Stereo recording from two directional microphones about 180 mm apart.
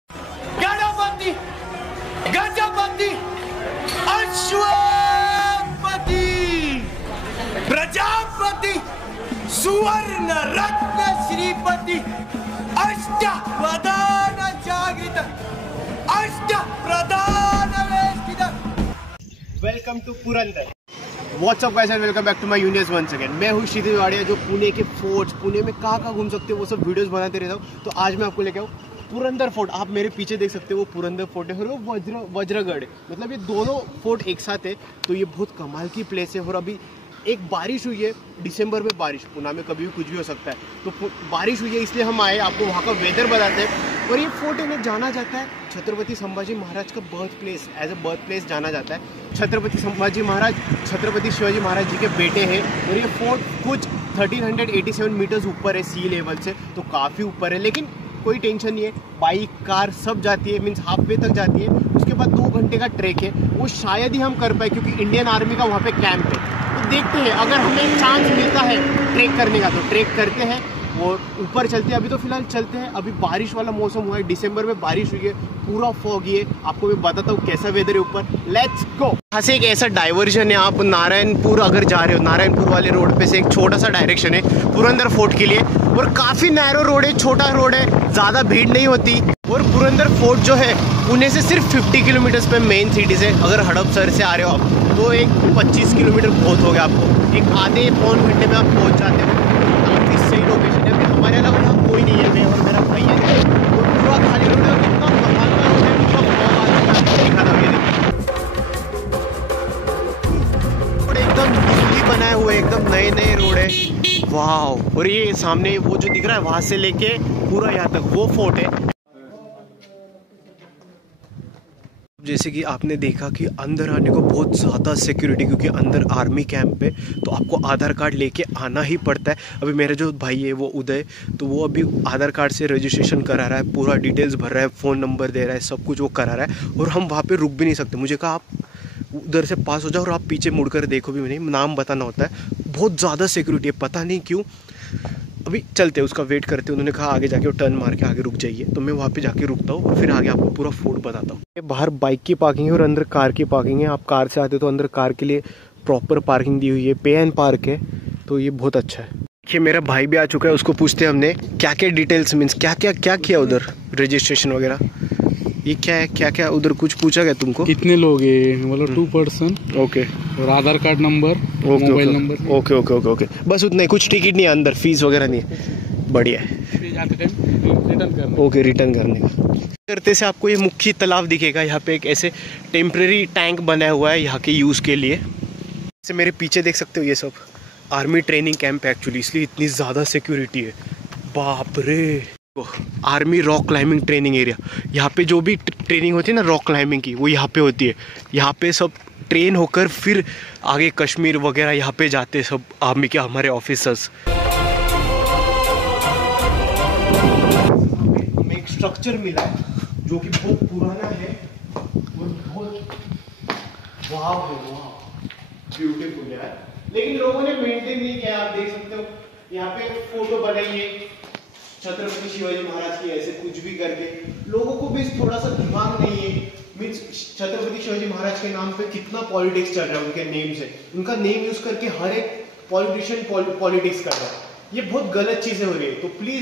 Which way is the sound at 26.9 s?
5° left (ahead or behind).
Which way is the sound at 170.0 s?
60° left (ahead or behind).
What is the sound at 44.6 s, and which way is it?
Speech, 20° left (ahead or behind).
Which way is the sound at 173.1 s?
50° left (ahead or behind).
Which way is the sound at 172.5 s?
10° left (ahead or behind).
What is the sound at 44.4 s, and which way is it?
Speech, centre (ahead or behind).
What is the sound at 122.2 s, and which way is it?
Speech, centre (ahead or behind).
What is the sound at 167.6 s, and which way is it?
A man's voice, 50° left (ahead or behind).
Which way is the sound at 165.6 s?
Centre (ahead or behind).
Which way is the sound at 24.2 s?
45° right (ahead or behind).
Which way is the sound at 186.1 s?
15° left (ahead or behind).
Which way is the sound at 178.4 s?
55° left (ahead or behind).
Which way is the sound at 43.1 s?
50° right (ahead or behind).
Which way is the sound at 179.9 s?
10° left (ahead or behind).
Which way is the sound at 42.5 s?
30° right (ahead or behind).